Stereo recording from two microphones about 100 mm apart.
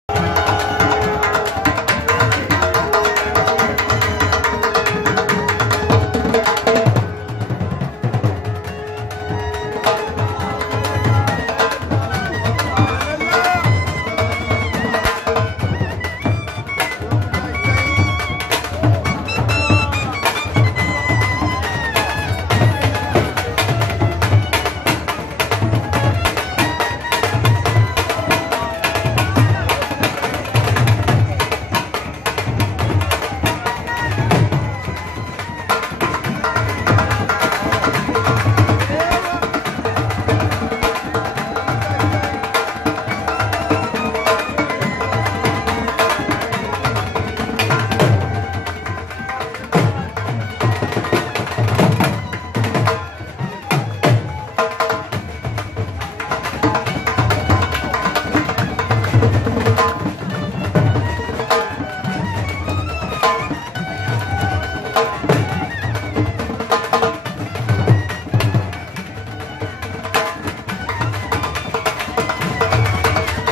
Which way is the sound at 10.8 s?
45° right (ahead or behind).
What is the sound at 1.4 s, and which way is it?
Music, 55° right (ahead or behind).